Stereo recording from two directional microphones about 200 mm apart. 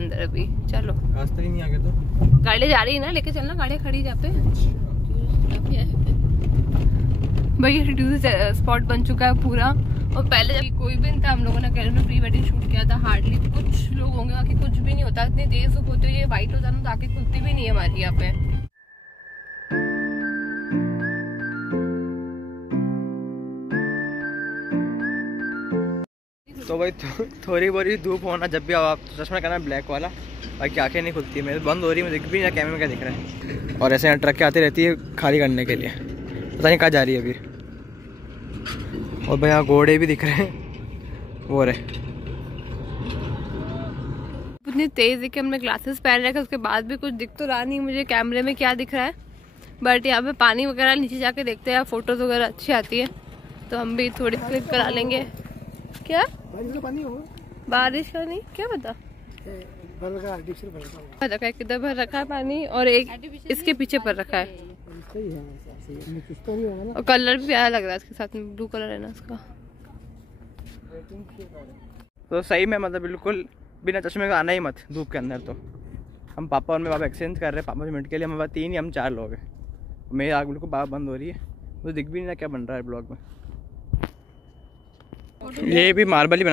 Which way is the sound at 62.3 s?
15° right (ahead or behind).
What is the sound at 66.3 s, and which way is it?
Speech, 45° left (ahead or behind).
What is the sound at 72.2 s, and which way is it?
Speech, centre (ahead or behind).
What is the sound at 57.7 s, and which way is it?
Speech, 10° right (ahead or behind).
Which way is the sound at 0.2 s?
5° right (ahead or behind).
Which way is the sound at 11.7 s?
5° right (ahead or behind).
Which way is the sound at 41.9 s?
30° right (ahead or behind).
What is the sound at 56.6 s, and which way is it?
Speech, 40° left (ahead or behind).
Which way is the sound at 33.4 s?
55° right (ahead or behind).